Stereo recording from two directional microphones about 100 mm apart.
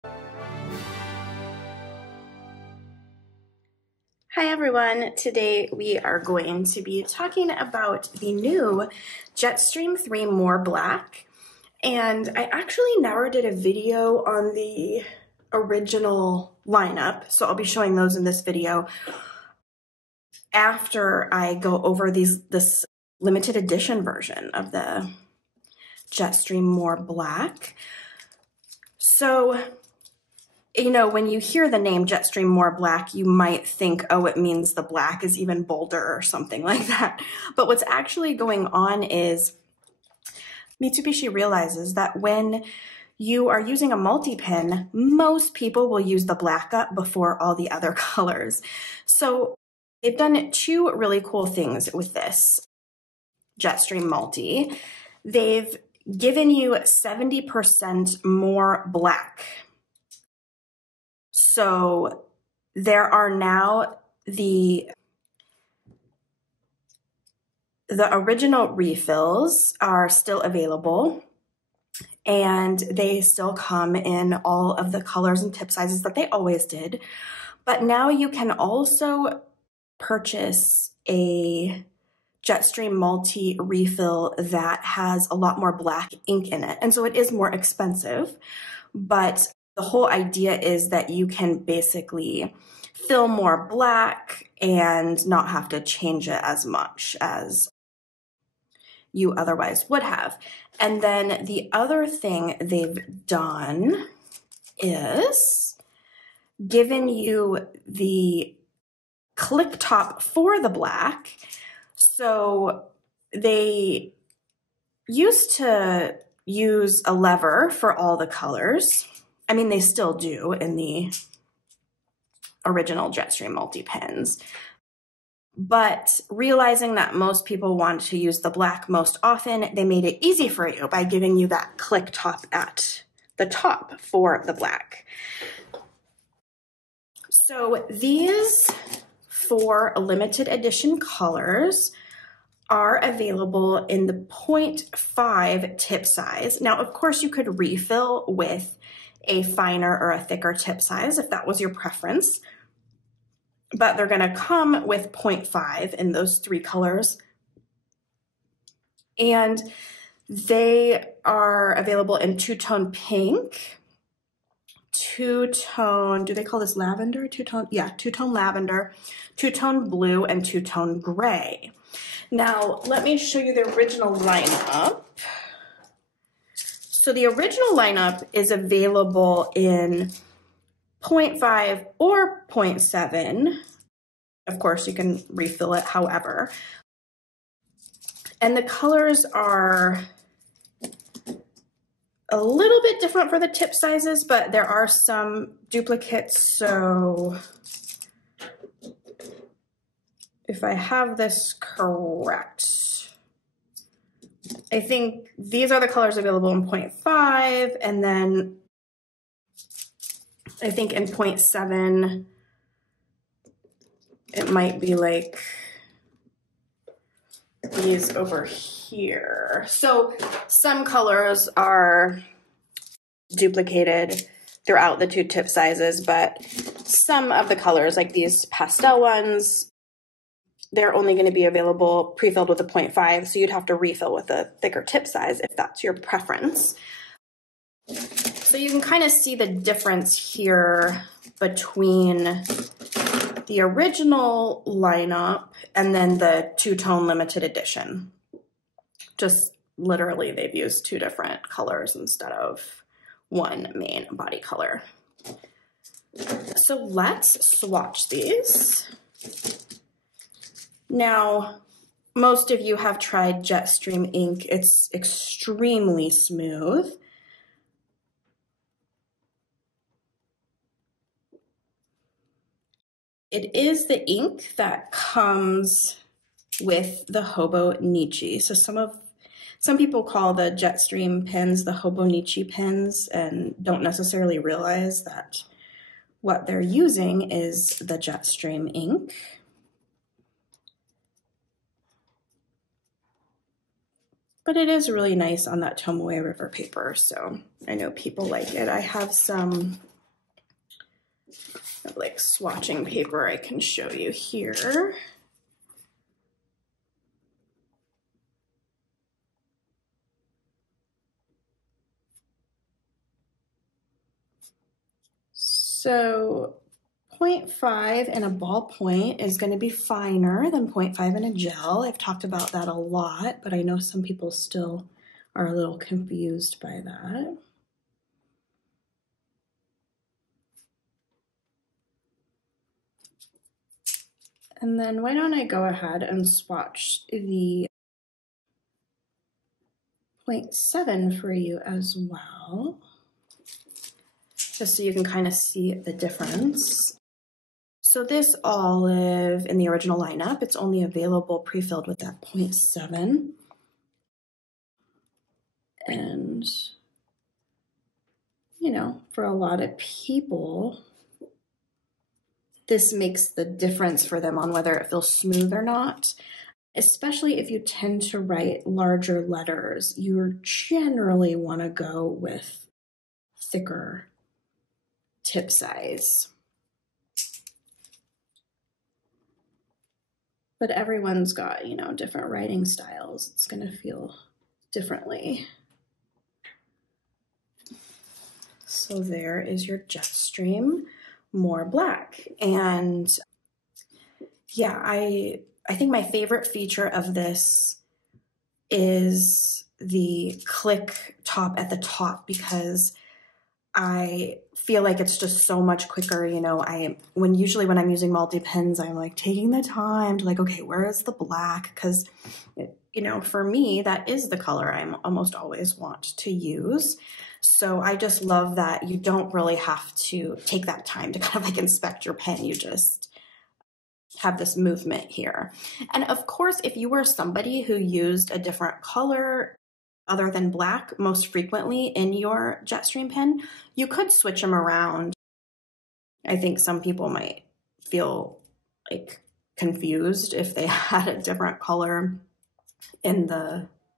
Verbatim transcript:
Hi everyone, today we are going to be talking about the new Jetstream three More Black, and I actually never did a video on the original lineup, so I'll be showing those in this video after I go over these this limited edition version of the Jetstream More Black. So, you know, when you hear the name Jetstream More Black, you might think, oh, it means the black is even bolder or something like that. But what's actually going on is Mitsubishi realizes that when you are using a multi-pin, most people will use the black up before all the other colors. So they've done two really cool things with this Jetstream multi. They've given you seventy percent more black. So there are now the, the original refills are still available, and they still come in all of the colors and tip sizes that they always did. But now you can also purchase a Jetstream multi refill that has a lot more black ink in it. And so it is more expensive, but the whole idea is that you can basically fill more black and not have to change it as much as you otherwise would have. And then the other thing they've done is given you the click top for the black. So they used to use a lever for all the colors. I mean, they still do in the original Jetstream multi-pins, but realizing that most people want to use the black most often, they made it easy for you by giving you that click top at the top for the black. So these four limited edition colors are available in the zero point five tip size. Now, of course, you could refill with a finer or a thicker tip size if that was your preference, but they're going to come with zero point five in those three colors, and they are available in two-tone pink, two-tone, do they call this lavender? Two-tone, yeah, two-tone lavender, two-tone blue, and two-tone gray. Now, let me show you the original lineup. So the original lineup is available in zero point five or zero point seven. Of course, you can refill it however. And the colors are a little bit different for the tip sizes, but there are some duplicates. So if I have this correct, I think these are the colors available in zero point five, and then I think in zero point seven, it might be like these over here. So some colors are duplicated throughout the two tip sizes, but some of the colors, like these pastel ones, they're only going to be available pre-filled with a zero point five, so you'd have to refill with a thicker tip size if that's your preference. So you can kind of see the difference here between the original lineup and then the two-tone limited edition. Just literally they've used two different colors instead of one main body color. So let's swatch these. Now, most of you have tried Jetstream ink. It's extremely smooth. It is the ink that comes with the Hobonichi. So some of some people call the Jetstream pens the Hobonichi pens and don't necessarily realize that what they're using is the Jetstream ink. But it is really nice on that Tomoe River paper, so I know people like it. I have some like swatching paper I can show you here. So zero point five in a ballpoint is going to be finer than zero point five in a gel. I've talked about that a lot, but I know some people still are a little confused by that. And then why don't I go ahead and swatch the zero point seven for you as well, just so you can kind of see the difference. So this olive in the original lineup, it's only available pre-filled with that zero point seven. And, you know, for a lot of people, this makes the difference for them on whether it feels smooth or not. Especially if you tend to write larger letters, you generally want to go with thicker tip size. But everyone's got, you know, different writing styles. It's going to feel differently. So there is your Jetstream More Black. And yeah, I I think my favorite feature of this is the click top at the top, because I feel like it's just so much quicker. You know, I when usually when I'm using multi pens, I'm like taking the time to like, okay, where is the black? Because, you know, for me, that is the color I'm almost always want to use. So I just love that you don't really have to take that time to kind of like inspect your pen. You just have this movement here. And of course, if you were somebody who used a different color other than black most frequently in your Jetstream pen, you could switch them around. I think some people might feel like confused if they had a different color in the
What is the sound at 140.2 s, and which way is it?
Speech, 30° left (ahead or behind).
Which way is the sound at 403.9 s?
40° left (ahead or behind).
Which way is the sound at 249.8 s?
40° left (ahead or behind).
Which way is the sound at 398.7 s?
40° left (ahead or behind).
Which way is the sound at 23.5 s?
25° left (ahead or behind).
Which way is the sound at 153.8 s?
30° left (ahead or behind).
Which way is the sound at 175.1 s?
90° left.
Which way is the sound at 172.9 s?
70° left (ahead or behind).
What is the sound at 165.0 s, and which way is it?
Speech, 35° left (ahead or behind).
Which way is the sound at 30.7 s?
25° left (ahead or behind).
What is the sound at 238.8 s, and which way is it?
A woman's voice, 35° left (ahead or behind).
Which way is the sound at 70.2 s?
20° left (ahead or behind).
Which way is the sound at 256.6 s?
40° left (ahead or behind).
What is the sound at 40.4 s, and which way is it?
A woman's voice, 25° left (ahead or behind).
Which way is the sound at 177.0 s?
35° left (ahead or behind).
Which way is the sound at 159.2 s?
35° left (ahead or behind).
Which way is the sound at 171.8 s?
35° left (ahead or behind).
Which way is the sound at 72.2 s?
25° left (ahead or behind).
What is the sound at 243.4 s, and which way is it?
A woman's voice, 35° left (ahead or behind).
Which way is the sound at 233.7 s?
30° left (ahead or behind).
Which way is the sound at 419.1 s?
50° left (ahead or behind).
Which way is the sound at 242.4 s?
Centre (ahead or behind).